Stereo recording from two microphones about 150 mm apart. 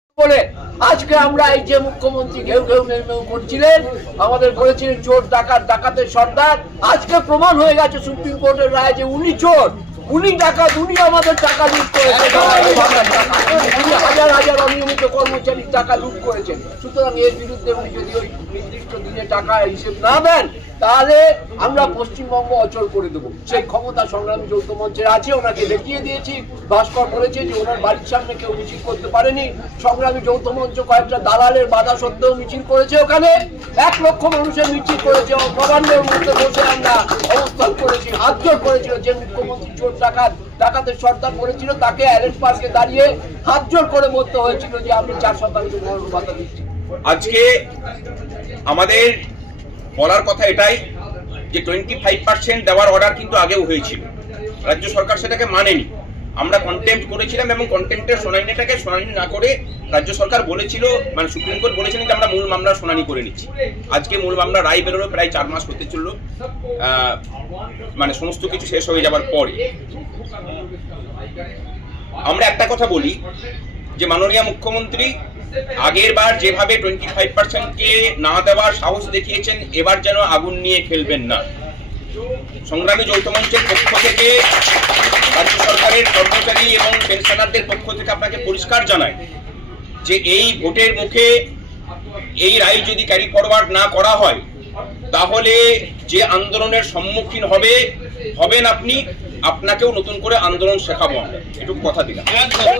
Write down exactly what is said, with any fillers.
বলে আজকে আমরা এই যে মুখ্যমন্ত্রী ঘেউ ঘেউ মেউ করছিলেন, আমাদের বলেছিলেন চোর ডাকাত ডাকাতের সর্দার, আজকে প্রমাণ হয়ে গেছে সুপ্রিম কোর্টের রায় যে উনি চোর, উনি ডাকাত, উনি আমাদের টাকা লুট করেছেন, উনি হাজার হাজার অনিয়মিত কর্মচারীর টাকা লুট করেছেন। সুতরাং এর বিরুদ্ধে উনি যদি ওই নির্দিষ্ট দিনে টাকা হিসেব না দেন তাহলে আমরা পশ্চিমবঙ্গ অচল করে দেবো। সেই ক্ষমতা সংগ্রামী যৌথ মঞ্চের আছে, ওনাকে দেখিয়ে দিয়েছি। ভাস্কর বলেছে যে ওনার বাড়ির সামনে কেউ মিছিল করতে পারেনি। সংগ্রামী যৌথ মঞ্চ কয়েকটা দালালের বাধা সত্ত্বেও মিছিল করেছে, ওখানে এক লক্ষ মানুষের মিছিল করেছে। নবান্নের মধ্যে বসে আমরা অবস্থান করেছি, হাত জোর করেছিল। যে মুখ্যমন্ত্রী চোর ডাকাত ডাকাতের সর্দার করেছিল তাকে অ্যারেস্ট পার্কে দাঁড়িয়ে হাত জোর করে বলতে হয়েছিল যে আপনি চার শতাংশ ভাতা দিচ্ছি। আজকে আমাদের বলার কথা এটাই যে টোয়েন্টি ফাইভ পার্সেন্ট দেওয়ার অর্ডার কিন্তু আগেও হয়েছিল, রাজ্য সরকার সেটাকে মানেনি। আমরা কন্টেম্প্ট করেছিলাম এবং কন্টেম্প্টের শুনানিটাকে শুনানি না করে রাজ্য সরকার বলেছিল, মানে সুপ্রিম কোর্ট বলেছিলেন যে আমরা মূল মামলা শুনানি করে নিচ্ছি। আজকে মূল মামলা রায় বেরোলো, প্রায় চার মাস হতে চলল, মানে সমস্ত কিছু শেষ হয়ে যাবার পরে আমরা একটা কথা বলি যে মাননীয় মুখ্যমন্ত্রী আগের বার যেভাবে টোয়েন্টি ফাইভ পার্সেন্টকে না দেওয়ার সাহস দেখিয়েছেন, এবার যেন আগুন নিয়ে খেলবেন না। সংগ্রামী যৌথ মঞ্চের পক্ষ থেকে রাজ্য সরকারের কর্মচারী এবং পেনশনারদের পক্ষ থেকে আপনাকে পরিষ্কার জানাই যে এই ভোটের মুখে এই রায় যদি ক্যারি ফরওয়ার্ড না করা হয় তাহলে যে আন্দোলনের সম্মুখীন হবে হবেন আপনি, আপনাকেও নতুন করে আন্দোলন শেখাবো আমরা, এটুকু কথা দিলাম।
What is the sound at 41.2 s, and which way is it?
Speech, 25° left (ahead or behind).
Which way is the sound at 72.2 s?
20° left (ahead or behind).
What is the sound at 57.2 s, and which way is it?
Speech, 20° left (ahead or behind).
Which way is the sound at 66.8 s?
20° left (ahead or behind).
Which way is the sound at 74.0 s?
20° left (ahead or behind).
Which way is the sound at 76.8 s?
15° left (ahead or behind).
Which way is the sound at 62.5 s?
15° left (ahead or behind).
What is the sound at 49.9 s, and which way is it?
A man's voice, 15° left (ahead or behind).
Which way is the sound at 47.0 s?
15° left (ahead or behind).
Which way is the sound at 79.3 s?
60° left (ahead or behind).